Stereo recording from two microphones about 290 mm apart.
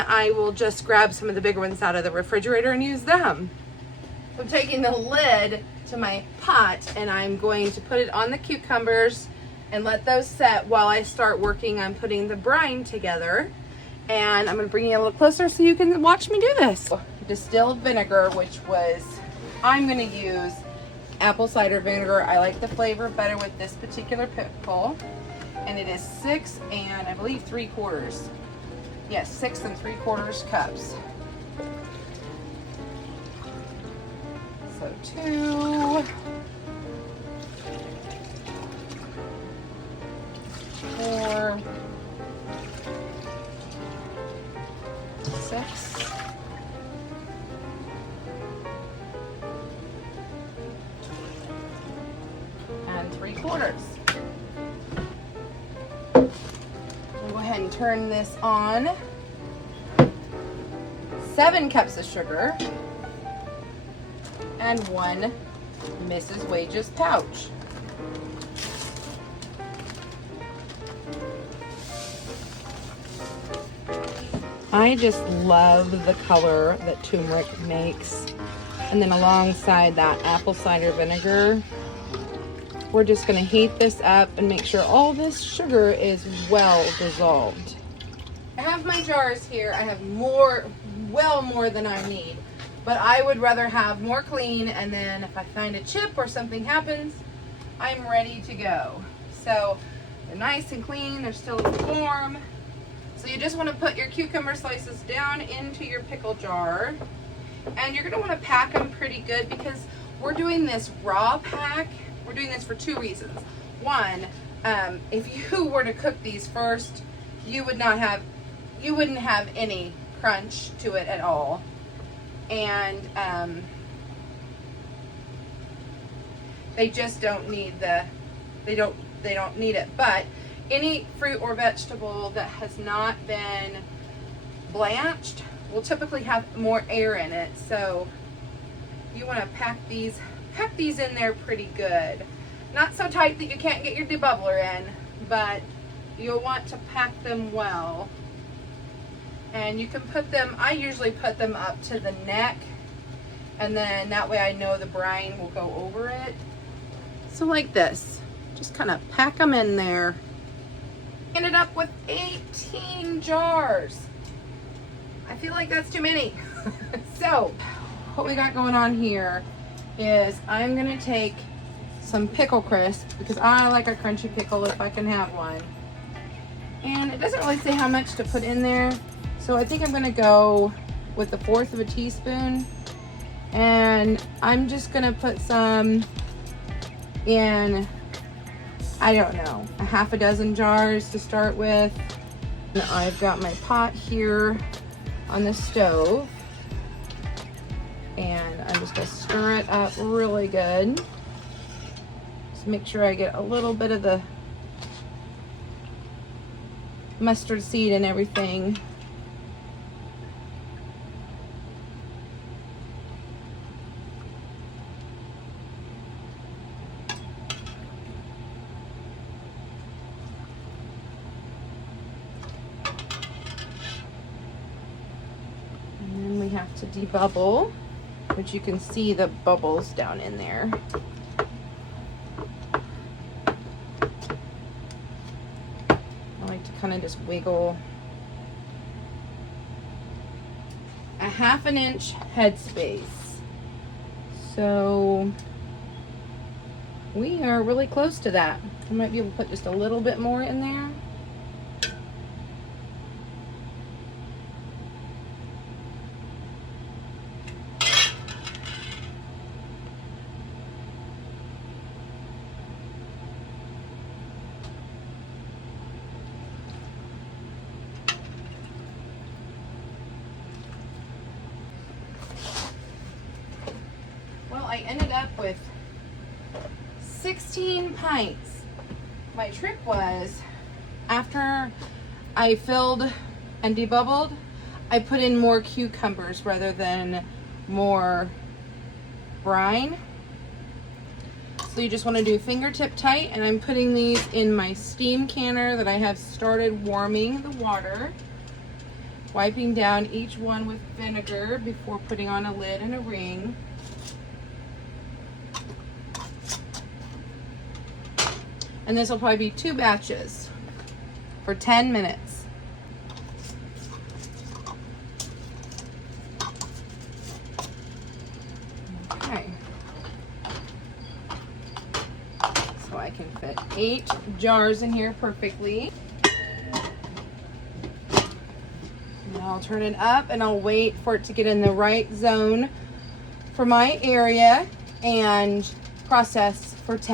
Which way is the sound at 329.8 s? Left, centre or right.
Centre.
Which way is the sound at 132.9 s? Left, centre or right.
Centre.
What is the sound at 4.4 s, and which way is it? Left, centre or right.
A woman's voice, centre.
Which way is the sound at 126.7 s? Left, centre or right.
Centre.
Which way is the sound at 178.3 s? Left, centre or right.
Centre.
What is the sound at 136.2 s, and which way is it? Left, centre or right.
A woman's voice, centre.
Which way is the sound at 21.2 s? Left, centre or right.
Centre.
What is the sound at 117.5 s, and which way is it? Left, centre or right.
Speech, centre.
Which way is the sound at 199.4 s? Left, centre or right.
Centre.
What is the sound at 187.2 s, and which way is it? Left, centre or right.
Speech, centre.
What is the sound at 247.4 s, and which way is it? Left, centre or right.
Speech, centre.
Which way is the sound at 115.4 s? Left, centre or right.
Centre.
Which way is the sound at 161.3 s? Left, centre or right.
Centre.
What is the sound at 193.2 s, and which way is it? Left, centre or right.
Speech, centre.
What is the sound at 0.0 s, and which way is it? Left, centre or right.
A woman's voice, centre.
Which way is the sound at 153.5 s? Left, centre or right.
Centre.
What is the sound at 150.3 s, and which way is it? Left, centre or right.
A woman's voice, centre.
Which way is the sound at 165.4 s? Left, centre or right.
Centre.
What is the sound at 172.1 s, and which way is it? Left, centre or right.
A woman's voice, centre.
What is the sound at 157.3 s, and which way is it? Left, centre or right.
A woman's voice, centre.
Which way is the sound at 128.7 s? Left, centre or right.
Centre.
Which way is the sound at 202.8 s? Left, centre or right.
Centre.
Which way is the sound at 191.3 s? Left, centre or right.
Centre.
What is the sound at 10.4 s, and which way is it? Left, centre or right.
A woman's voice, centre.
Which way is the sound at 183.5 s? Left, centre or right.
Centre.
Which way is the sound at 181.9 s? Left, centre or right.
Centre.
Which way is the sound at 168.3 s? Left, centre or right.
Centre.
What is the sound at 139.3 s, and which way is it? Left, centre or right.
A woman's voice, centre.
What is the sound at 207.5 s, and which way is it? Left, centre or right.
Speech, centre.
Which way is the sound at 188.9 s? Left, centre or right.
Centre.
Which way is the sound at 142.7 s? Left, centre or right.
Centre.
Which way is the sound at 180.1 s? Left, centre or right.
Centre.